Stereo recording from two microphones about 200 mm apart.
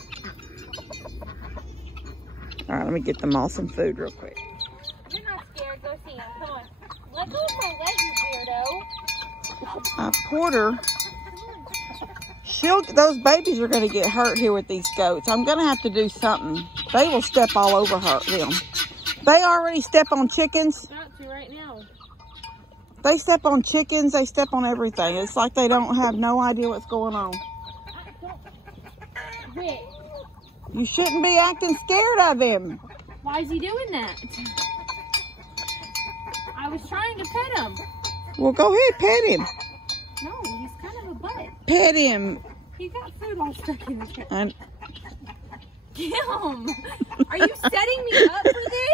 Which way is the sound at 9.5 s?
10° right (ahead or behind).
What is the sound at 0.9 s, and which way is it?
Chicken, 20° left (ahead or behind).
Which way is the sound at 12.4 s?
15° right (ahead or behind).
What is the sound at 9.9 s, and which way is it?
Cowbell, centre (ahead or behind).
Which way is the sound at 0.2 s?
20° left (ahead or behind).